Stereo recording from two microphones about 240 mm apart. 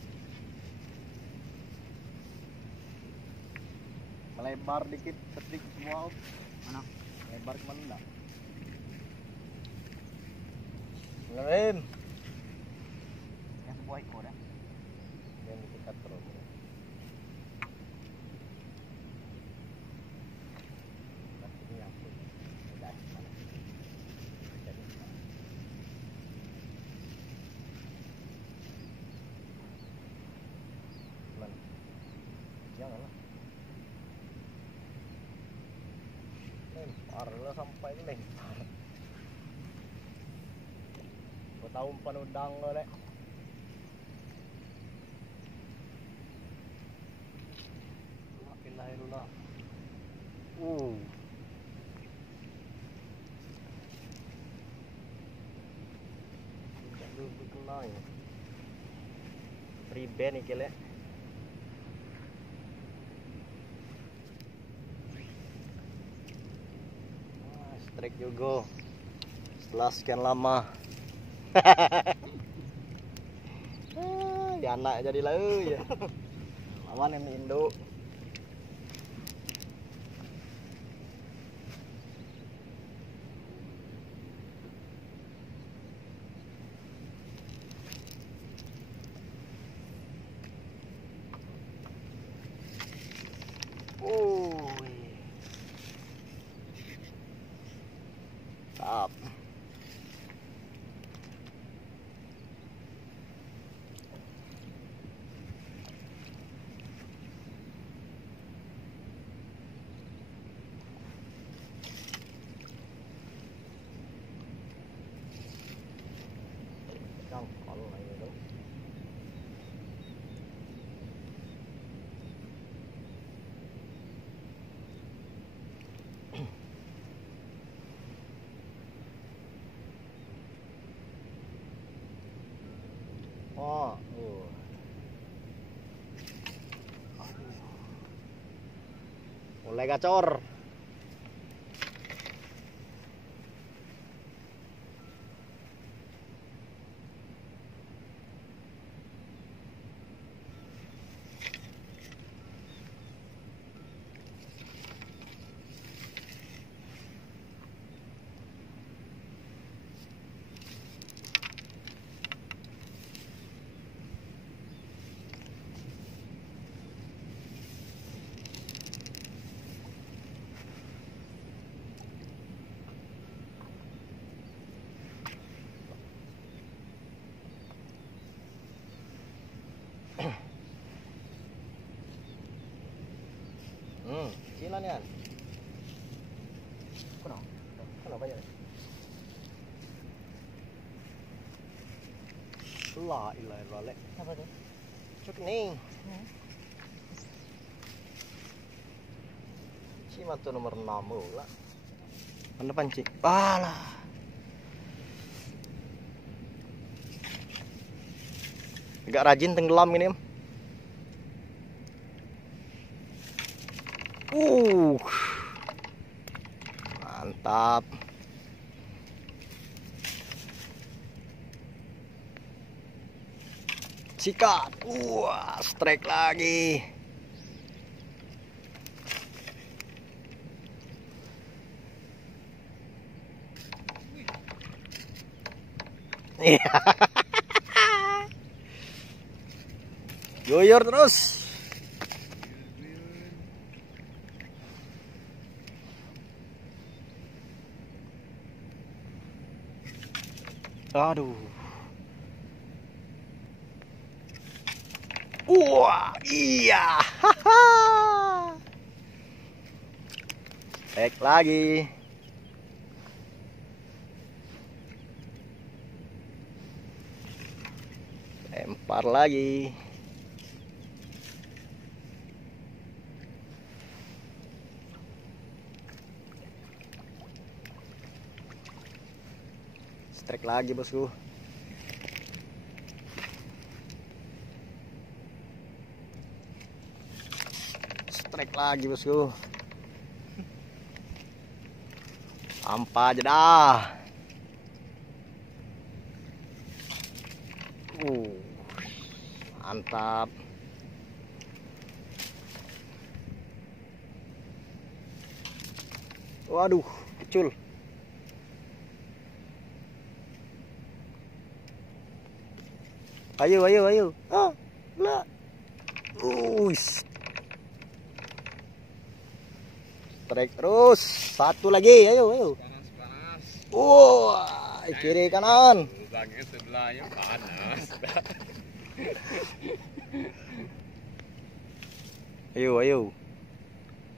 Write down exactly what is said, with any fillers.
Melebar dikit, ketik semua. Mana? Lebar kemana enggak? Benerin. Yang sebuah ekor ya? Yang diikat terus. Janganlah. Lempar lah sampai ini lempar. Gua tahu umpan udang lo dek. Makin lahir lah. Uh. Tidak dulu kena ya. Priben nih kele. Strike juga setelah sekian lama. Ya anak jadi lah ya. Lawan yang Indo. Up. Không, còn lại nữa đúng. Oh, uh. Mulai gacor. Hmm, silan yan. Kuno? Kuno ba yan? La ilaha illallah. Apa tu? Cuk ni. Hmm. Cima tu nomor enam lah. Mana panci? Alah. Agak rajin tenggelam ini, Om. Uh. Mantap. Sikat. Wah, strike lagi. Iya. Goyor terus. Aduh. Wah, iya. Baik lagi. Lempar lagi. Strike lagi, bosku. Strike lagi, bosku. Sampah aja dah. Uh, mantap. Waduh, kecil. Ayo, ayo, ayo. Ah, lah. Uish. Strike terus. Satu lagi, ayo, ayo. Panas, panas. Wah, kiri kanan. Lubangnya sebelahnya panas. Ayo, ayo.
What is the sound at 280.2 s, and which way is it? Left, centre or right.
Speech, centre.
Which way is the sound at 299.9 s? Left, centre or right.
Centre.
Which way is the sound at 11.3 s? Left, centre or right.
Centre.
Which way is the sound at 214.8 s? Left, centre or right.
Centre.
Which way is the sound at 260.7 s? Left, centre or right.
Centre.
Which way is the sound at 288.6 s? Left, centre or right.
Centre.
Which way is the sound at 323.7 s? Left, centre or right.
Left.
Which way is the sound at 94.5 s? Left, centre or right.
Centre.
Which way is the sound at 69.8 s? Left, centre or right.
Centre.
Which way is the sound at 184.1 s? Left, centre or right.
Centre.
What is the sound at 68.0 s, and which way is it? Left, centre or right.
Speech, centre.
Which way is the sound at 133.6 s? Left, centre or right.
Centre.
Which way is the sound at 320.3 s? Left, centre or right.
Centre.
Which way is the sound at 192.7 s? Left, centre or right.
Centre.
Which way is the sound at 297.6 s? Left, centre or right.
Left.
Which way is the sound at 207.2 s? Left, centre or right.
Left.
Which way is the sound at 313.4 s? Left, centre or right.
Centre.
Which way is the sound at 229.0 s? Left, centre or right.
Left.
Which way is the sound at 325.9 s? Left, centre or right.
Left.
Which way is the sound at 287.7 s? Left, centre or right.
Left.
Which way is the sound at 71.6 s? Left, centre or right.
Centre.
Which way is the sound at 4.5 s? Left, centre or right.
Centre.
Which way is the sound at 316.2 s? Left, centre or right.
Centre.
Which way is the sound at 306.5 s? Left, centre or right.
Centre.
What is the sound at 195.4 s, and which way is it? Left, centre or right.
Speech, centre.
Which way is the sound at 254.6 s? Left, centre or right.
Left.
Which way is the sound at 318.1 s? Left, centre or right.
Left.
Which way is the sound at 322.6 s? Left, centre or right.
Left.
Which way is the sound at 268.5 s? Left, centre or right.
Centre.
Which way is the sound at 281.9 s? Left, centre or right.
Right.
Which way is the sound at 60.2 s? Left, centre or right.
Centre.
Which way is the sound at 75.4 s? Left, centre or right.
Centre.